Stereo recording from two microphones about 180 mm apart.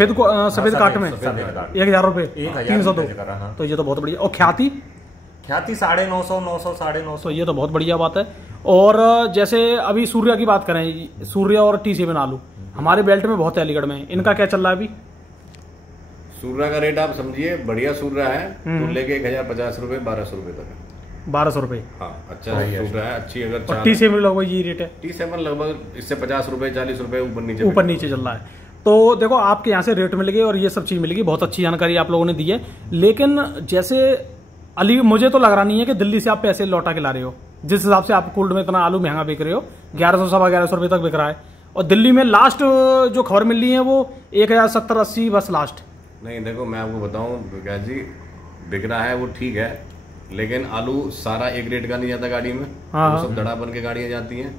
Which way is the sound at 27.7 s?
10° left (ahead or behind).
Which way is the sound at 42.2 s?
10° left (ahead or behind).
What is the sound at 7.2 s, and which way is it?
A man's voice, centre (ahead or behind).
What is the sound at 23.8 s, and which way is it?
Speech, 10° left (ahead or behind).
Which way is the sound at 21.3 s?
10° left (ahead or behind).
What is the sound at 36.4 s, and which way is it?
A man's voice, 10° right (ahead or behind).